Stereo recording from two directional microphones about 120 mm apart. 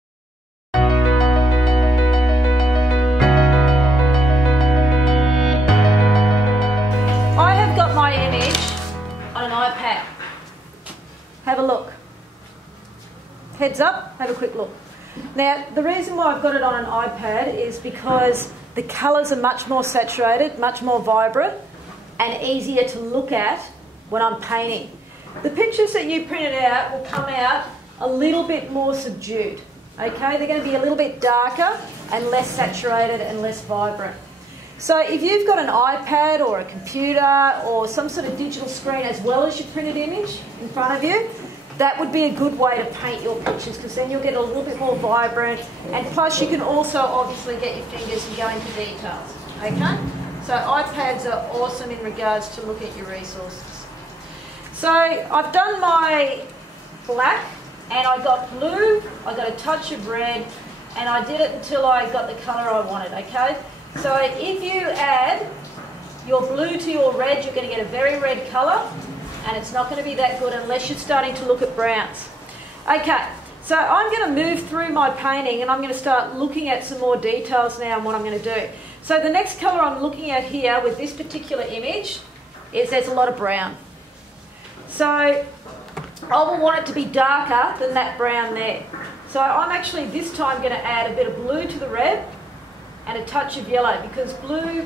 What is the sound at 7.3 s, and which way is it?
Music, 10° right (ahead or behind).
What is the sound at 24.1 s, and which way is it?
A woman's voice, 20° right (ahead or behind).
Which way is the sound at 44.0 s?
30° right (ahead or behind).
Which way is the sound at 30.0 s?
25° right (ahead or behind).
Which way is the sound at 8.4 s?
5° left (ahead or behind).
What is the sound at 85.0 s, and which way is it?
A woman's voice, 10° right (ahead or behind).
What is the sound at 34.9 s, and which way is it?
A woman's voice, 25° right (ahead or behind).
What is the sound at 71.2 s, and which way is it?
A woman's voice, 5° right (ahead or behind).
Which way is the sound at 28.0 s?
15° right (ahead or behind).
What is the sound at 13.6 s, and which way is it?
A woman's voice, 20° right (ahead or behind).